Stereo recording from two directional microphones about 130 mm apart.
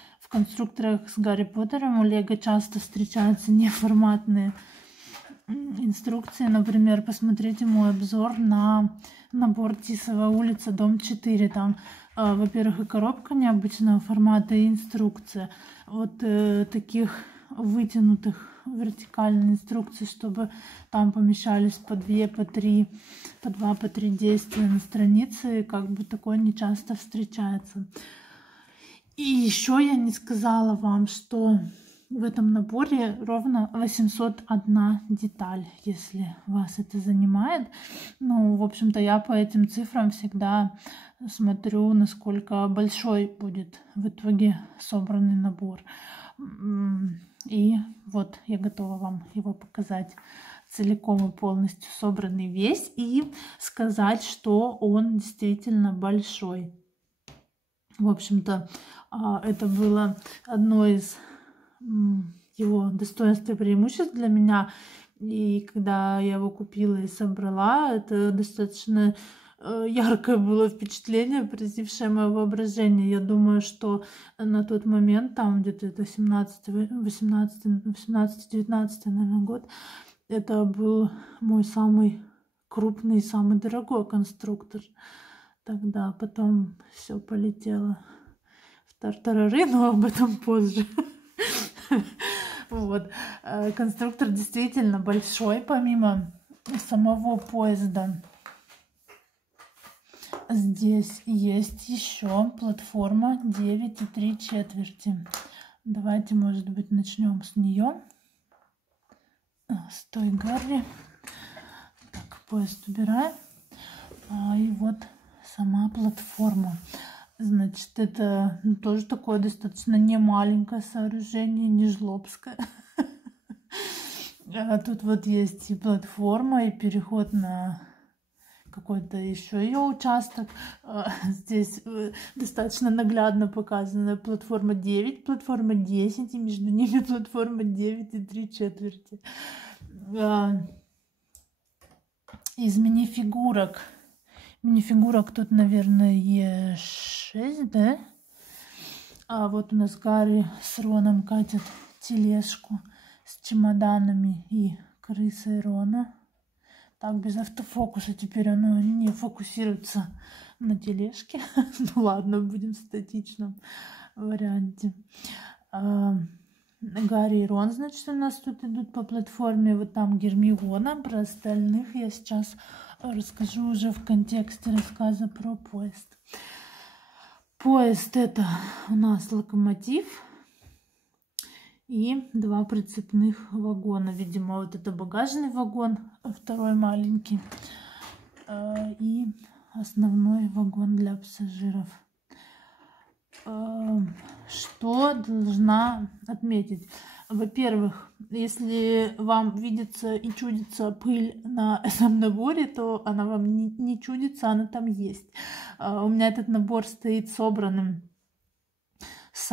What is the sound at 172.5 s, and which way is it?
A woman's voice, 60° right (ahead or behind).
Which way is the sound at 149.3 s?
30° right (ahead or behind).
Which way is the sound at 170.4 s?
85° right.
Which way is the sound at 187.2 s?
40° right (ahead or behind).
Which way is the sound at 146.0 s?
90° right.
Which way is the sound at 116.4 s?
25° right (ahead or behind).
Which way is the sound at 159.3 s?
15° right (ahead or behind).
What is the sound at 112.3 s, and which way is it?
Speech, 15° right (ahead or behind).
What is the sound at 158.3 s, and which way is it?
Speech, 25° right (ahead or behind).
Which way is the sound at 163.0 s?
25° right (ahead or behind).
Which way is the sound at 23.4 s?
15° right (ahead or behind).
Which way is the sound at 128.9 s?
25° right (ahead or behind).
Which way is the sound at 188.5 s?
40° right (ahead or behind).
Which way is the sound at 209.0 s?
25° right (ahead or behind).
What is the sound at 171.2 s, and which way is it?
Speech, 20° right (ahead or behind).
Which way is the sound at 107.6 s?
45° right (ahead or behind).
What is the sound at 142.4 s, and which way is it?
Speech, 30° right (ahead or behind).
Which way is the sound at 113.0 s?
25° right (ahead or behind).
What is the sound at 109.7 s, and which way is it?
A woman's voice, 30° right (ahead or behind).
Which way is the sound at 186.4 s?
60° right (ahead or behind).